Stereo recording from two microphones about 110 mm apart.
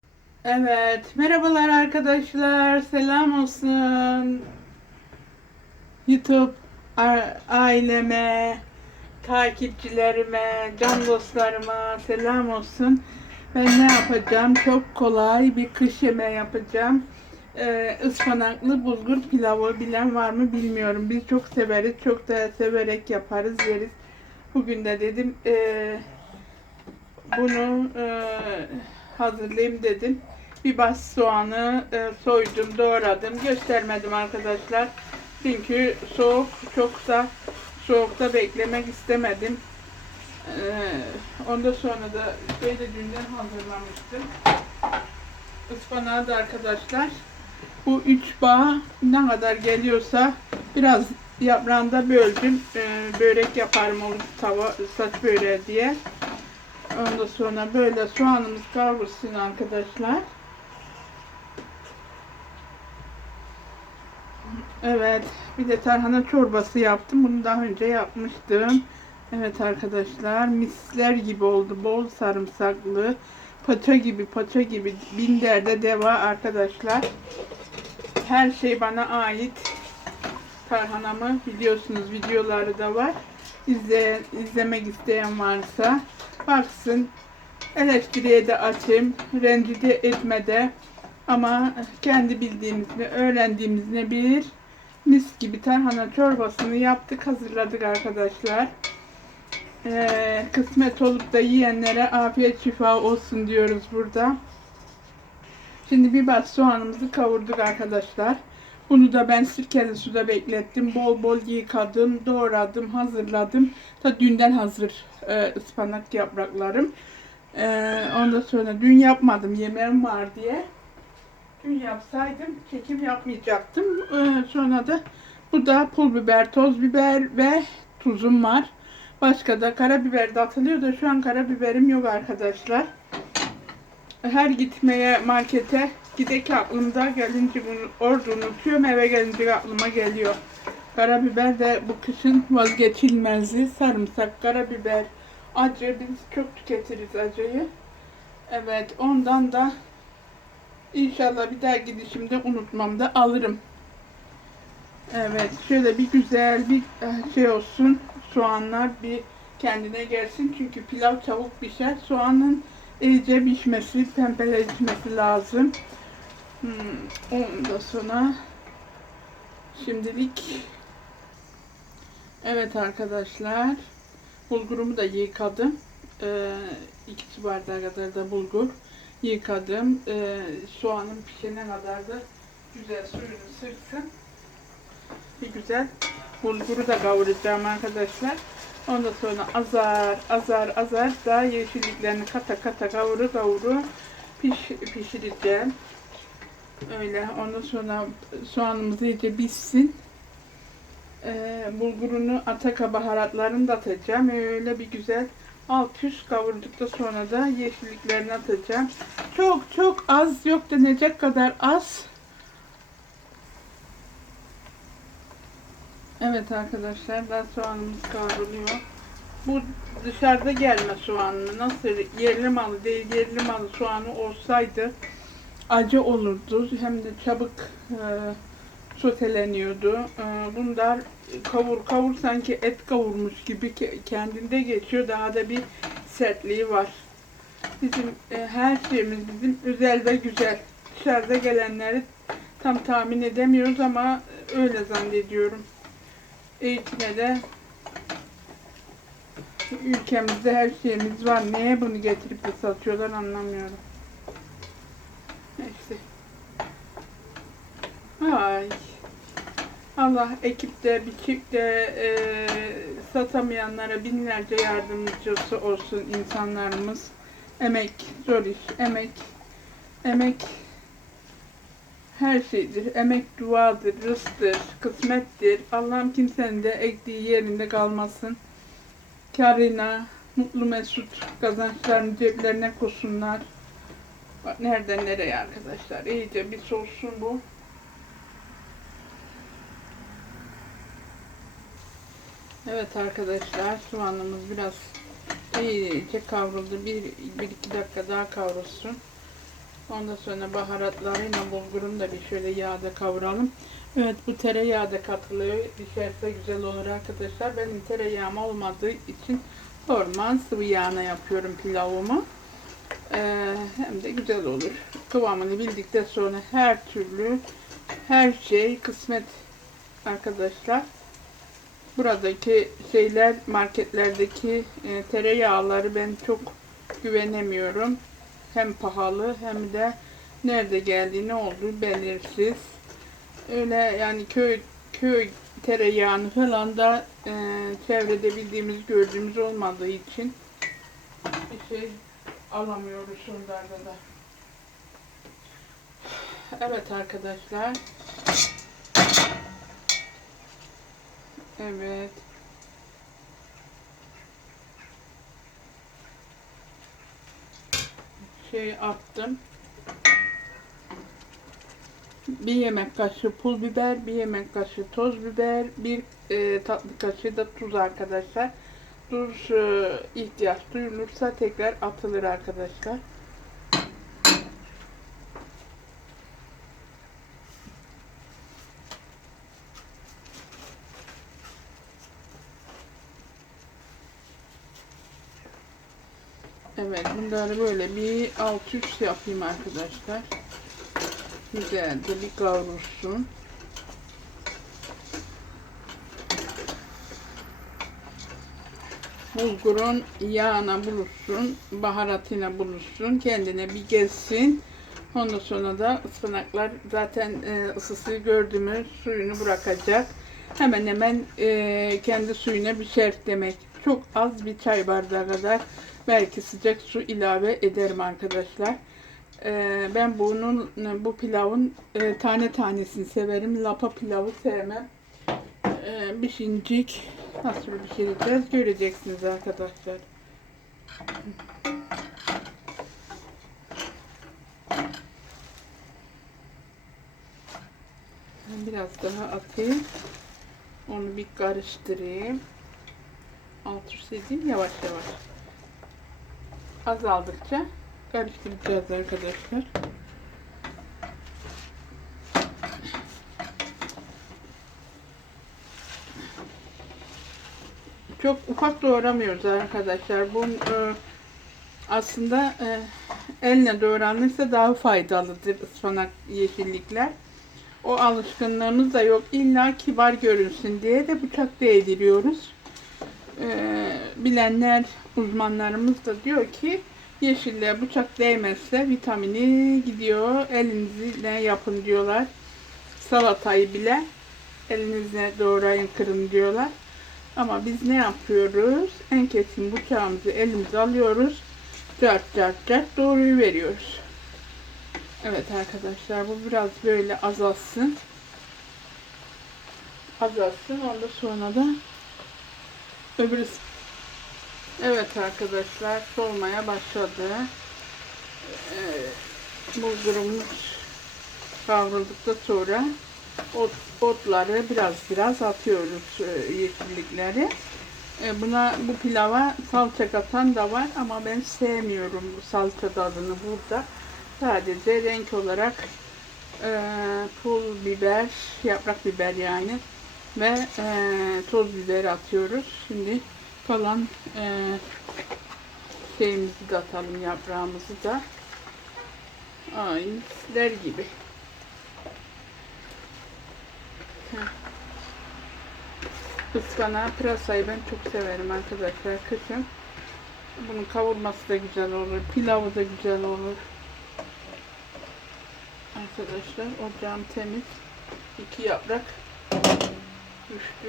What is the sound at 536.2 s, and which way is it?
Speech, 45° right (ahead or behind).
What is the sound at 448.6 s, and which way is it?
Speech, 90° right.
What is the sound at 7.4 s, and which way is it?
Speech, 30° right (ahead or behind).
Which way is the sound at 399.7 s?
40° right (ahead or behind).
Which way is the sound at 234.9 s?
15° right (ahead or behind).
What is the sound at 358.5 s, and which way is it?
Speech, 70° right (ahead or behind).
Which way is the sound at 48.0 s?
50° right (ahead or behind).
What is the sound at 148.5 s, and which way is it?
A woman's voice, 50° right (ahead or behind).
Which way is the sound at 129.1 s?
40° right (ahead or behind).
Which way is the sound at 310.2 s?
45° right (ahead or behind).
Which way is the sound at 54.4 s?
20° right (ahead or behind).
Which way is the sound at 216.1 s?
45° right (ahead or behind).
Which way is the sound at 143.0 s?
90° right.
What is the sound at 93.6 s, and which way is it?
Speech, 40° right (ahead or behind).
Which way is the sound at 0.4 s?
40° right (ahead or behind).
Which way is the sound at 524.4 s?
25° right (ahead or behind).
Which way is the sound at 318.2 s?
50° right (ahead or behind).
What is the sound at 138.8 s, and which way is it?
Speech, 25° right (ahead or behind).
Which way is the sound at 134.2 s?
30° right (ahead or behind).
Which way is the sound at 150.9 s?
45° right (ahead or behind).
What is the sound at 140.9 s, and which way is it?
Speech, 30° right (ahead or behind).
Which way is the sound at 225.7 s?
50° right (ahead or behind).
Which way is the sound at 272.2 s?
30° right (ahead or behind).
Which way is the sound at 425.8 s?
50° right (ahead or behind).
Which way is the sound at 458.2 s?
35° right (ahead or behind).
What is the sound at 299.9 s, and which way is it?
Speech, 40° right (ahead or behind).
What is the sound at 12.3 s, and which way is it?
Speech, 20° right (ahead or behind).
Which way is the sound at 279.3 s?
40° right (ahead or behind).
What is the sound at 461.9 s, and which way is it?
Speech, 45° right (ahead or behind).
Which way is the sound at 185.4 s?
25° right (ahead or behind).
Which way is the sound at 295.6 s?
50° right (ahead or behind).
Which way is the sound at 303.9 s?
80° right.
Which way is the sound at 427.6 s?
55° right (ahead or behind).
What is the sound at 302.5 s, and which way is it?
Speech, 55° right (ahead or behind).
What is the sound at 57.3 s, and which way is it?
Speech, 30° right (ahead or behind).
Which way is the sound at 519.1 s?
40° right (ahead or behind).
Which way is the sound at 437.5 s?
30° left (ahead or behind).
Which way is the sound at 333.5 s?
45° right (ahead or behind).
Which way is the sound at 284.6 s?
35° right (ahead or behind).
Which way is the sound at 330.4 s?
45° right (ahead or behind).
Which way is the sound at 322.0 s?
40° right (ahead or behind).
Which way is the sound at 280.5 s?
35° right (ahead or behind).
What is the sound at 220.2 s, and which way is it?
Speech, 20° right (ahead or behind).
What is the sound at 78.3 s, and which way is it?
Speech, 20° right (ahead or behind).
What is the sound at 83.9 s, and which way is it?
Speech, 35° right (ahead or behind).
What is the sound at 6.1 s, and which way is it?
Speech, 50° right (ahead or behind).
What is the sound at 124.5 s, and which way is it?
Speech, 40° right (ahead or behind).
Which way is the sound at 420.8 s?
40° right (ahead or behind).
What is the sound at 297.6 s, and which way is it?
Speech, 45° right (ahead or behind).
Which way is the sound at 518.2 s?
45° right (ahead or behind).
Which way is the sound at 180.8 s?
35° right (ahead or behind).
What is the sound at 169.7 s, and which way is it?
Speech, 40° right (ahead or behind).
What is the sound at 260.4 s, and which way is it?
A woman's voice, 25° right (ahead or behind).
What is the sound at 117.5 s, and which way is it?
Speech, 50° right (ahead or behind).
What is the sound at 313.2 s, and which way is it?
Speech, 45° right (ahead or behind).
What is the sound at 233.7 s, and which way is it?
Speech, 30° right (ahead or behind).